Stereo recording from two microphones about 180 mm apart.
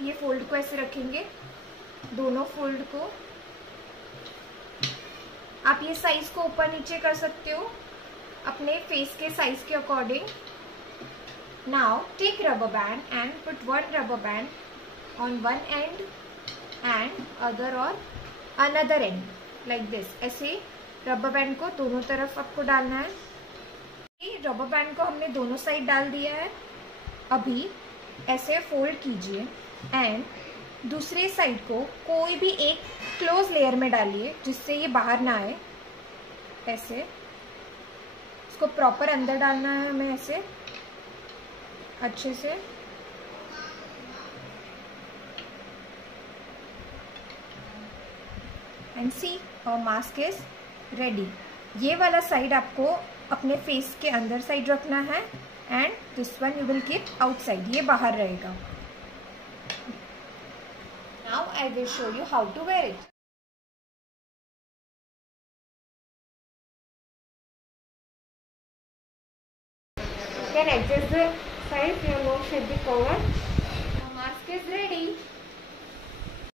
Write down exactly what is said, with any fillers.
ये फोल्ड को ऐसे रखेंगे, दोनों फोल्ड को। आप ये साइज को ऊपर नीचे कर सकते हो अपने फेस के साइज के according. Now take rubber band and put one rubber band on one and and other और अनदर एंड लाइक दिस। ऐसे रबर बैंड को दोनों तरफ आपको डालना है। रबर बैंड को हमने दोनों साइड डाल दिया है। अभी ऐसे फोल्ड कीजिए एंड दूसरे साइड को कोई भी एक क्लोज लेयर में डालिए जिससे ये बाहर ना आए। ऐसे इसको प्रॉपर अंदर डालना है हमें, ऐसे अच्छे से। एंड सी और मास्क इज रेडी। ये वाला साइड आपको अपने फेस के अंदर साइड रखना है and this one you will keep outside, ये बाहर रहेगा। Now I will show you how to where it. You can adjust the size, your nose should be covered. The mask is ready.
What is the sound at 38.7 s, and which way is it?
A woman's voice, 20° right (ahead or behind).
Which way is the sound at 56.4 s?
15° right (ahead or behind).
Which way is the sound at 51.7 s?
15° right (ahead or behind).